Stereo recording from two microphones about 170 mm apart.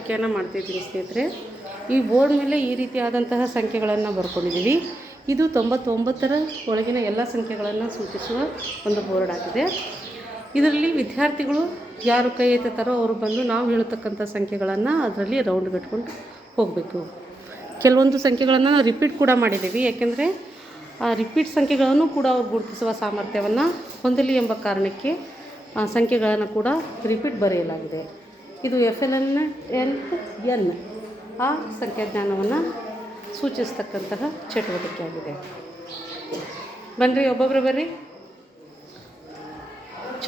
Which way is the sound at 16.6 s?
5° right (ahead or behind).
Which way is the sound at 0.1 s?
5° right (ahead or behind).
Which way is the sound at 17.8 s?
20° right (ahead or behind).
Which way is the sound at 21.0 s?
Centre (ahead or behind).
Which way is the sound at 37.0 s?
5° left (ahead or behind).